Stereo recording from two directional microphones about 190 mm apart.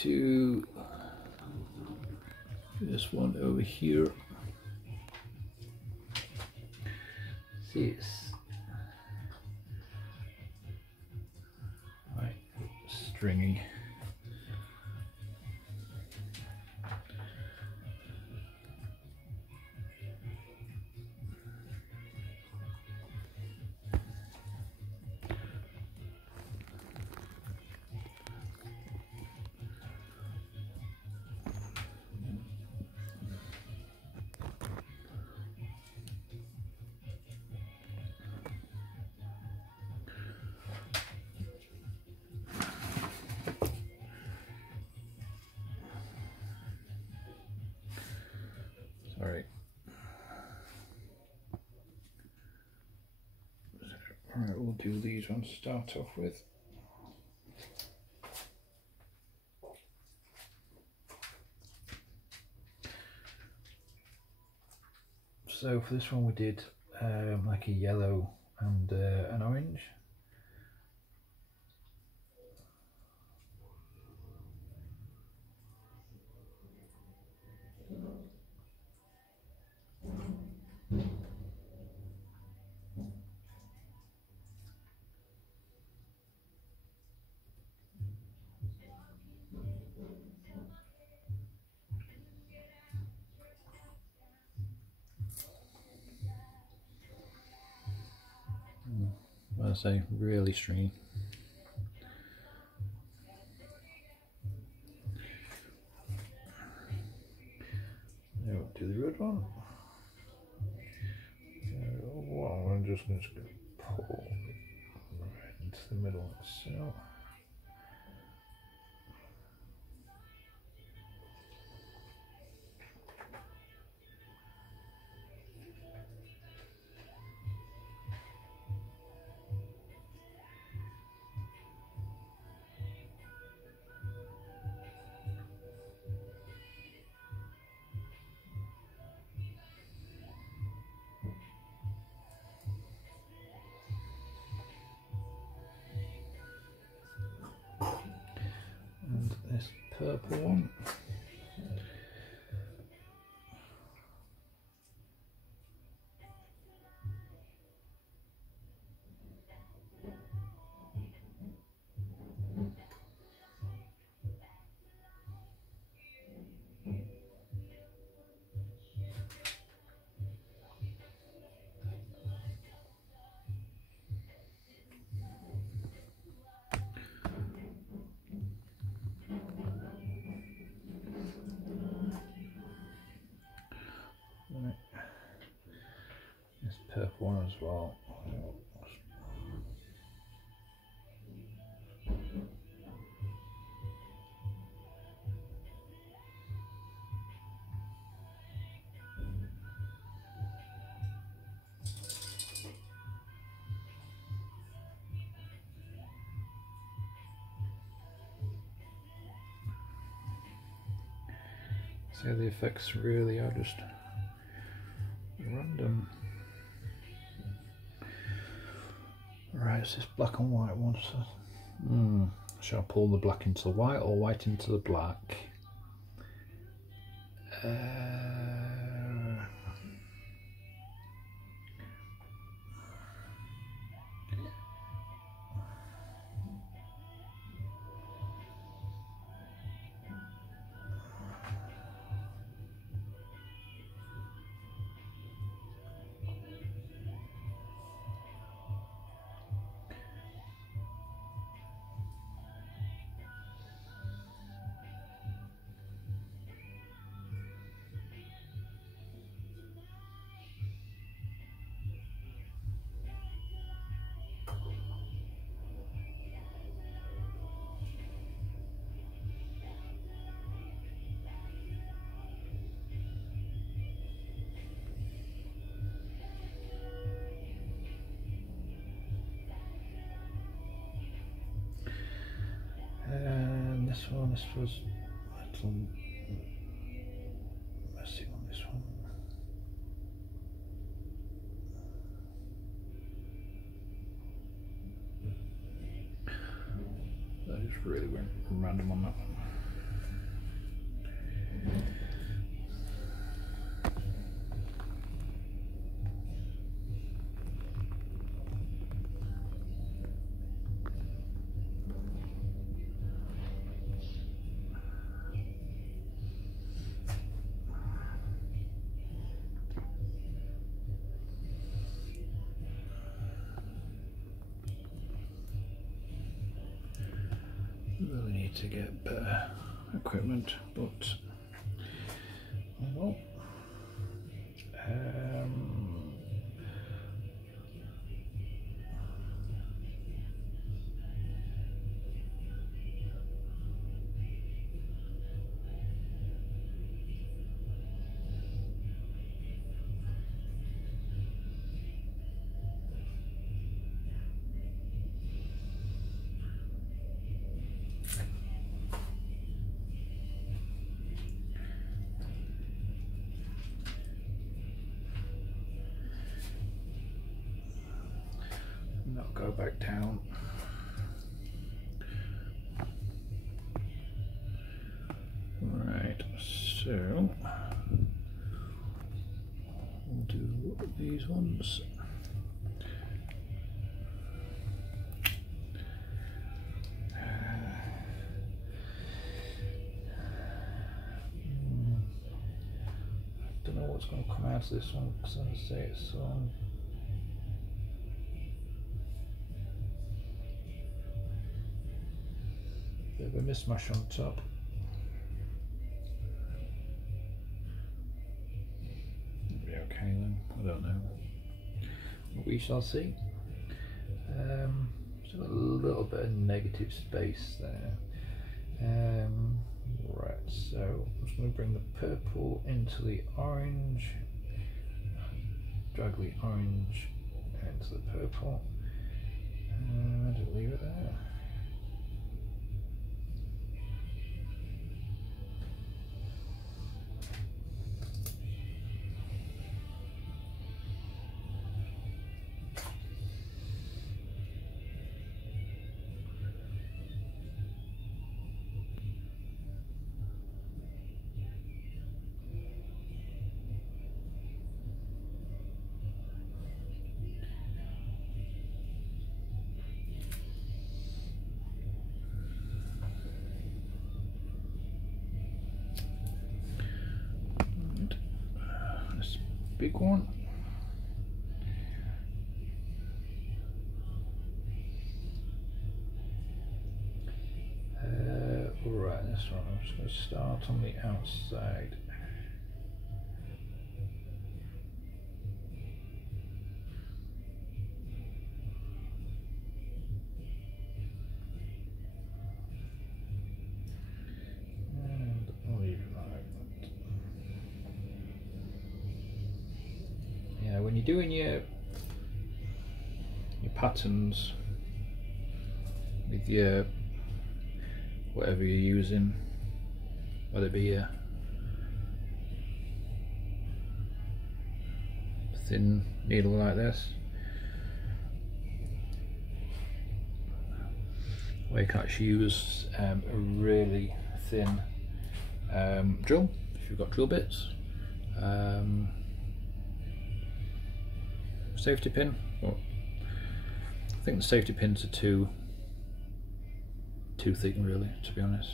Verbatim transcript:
to this one over here. This. Right, stringing. Sorry. All right, we'll do these ones to start off with. So for this one we did um, like a yellow and uh, an orange. I say really stringy. Now we'll do the red one. Well, I'm just going to pull right into the middle itself. Purple one. Purple one as well. See how the effects really are just random. Right, it's this black and white one. So, mm, shall I pull the black into the white or white into the black? Uh, And this one, this was a little messy on this one. That is really random on that one. Really need to get better equipment, but I will. Um, not go back down. Right, so we'll do these ones. Don't know what's going to come out of this one because I say it's so. Bit of a mismatch on top. It'll be okay then, I don't know. We shall see. Um, so a little bit of negative space there. Um, right, so I'm just going to bring the purple into the orange, drag the orange into the purple, and leave it there. Big one. Uh, right, this one, I'm just going to start on the outside. When you're doing your your patterns with your whatever you're using, whether it be a thin needle like this, or you can actually use um, a really thin um, drill if you've got drill bits. Um, safety pin, well, I think the safety pins are too too thick really, to be honest.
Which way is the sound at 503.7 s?
35° left (ahead or behind).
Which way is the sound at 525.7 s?
30° left (ahead or behind).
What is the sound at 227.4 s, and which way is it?
Wail, 25° left (ahead or behind).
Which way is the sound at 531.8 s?
30° left (ahead or behind).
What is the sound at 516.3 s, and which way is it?
Speech, 20° left (ahead or behind).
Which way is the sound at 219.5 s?
20° left (ahead or behind).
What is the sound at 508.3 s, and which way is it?
Speech, 30° left (ahead or behind).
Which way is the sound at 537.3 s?
30° left (ahead or behind).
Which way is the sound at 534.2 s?
30° left (ahead or behind).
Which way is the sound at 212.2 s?
25° left (ahead or behind).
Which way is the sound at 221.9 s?
30° left (ahead or behind).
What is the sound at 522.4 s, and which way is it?
Speech, 35° left (ahead or behind).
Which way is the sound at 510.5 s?
35° left (ahead or behind).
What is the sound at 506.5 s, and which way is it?
Speech, 30° left (ahead or behind).